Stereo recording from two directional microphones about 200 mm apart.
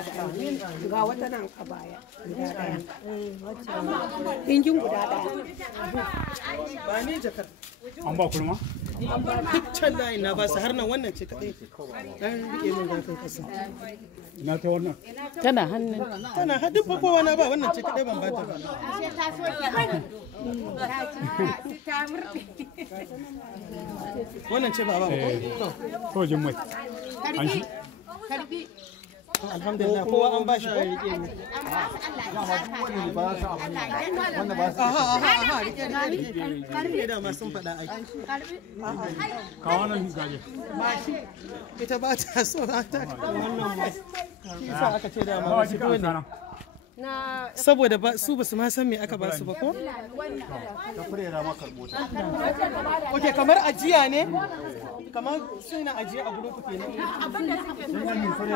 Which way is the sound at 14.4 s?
40° right (ahead or behind).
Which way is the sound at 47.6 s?
65° left (ahead or behind).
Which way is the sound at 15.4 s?
10° left (ahead or behind).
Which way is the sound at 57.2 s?
15° left (ahead or behind).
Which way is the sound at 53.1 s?
35° left (ahead or behind).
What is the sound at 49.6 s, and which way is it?
Speech, 60° left (ahead or behind).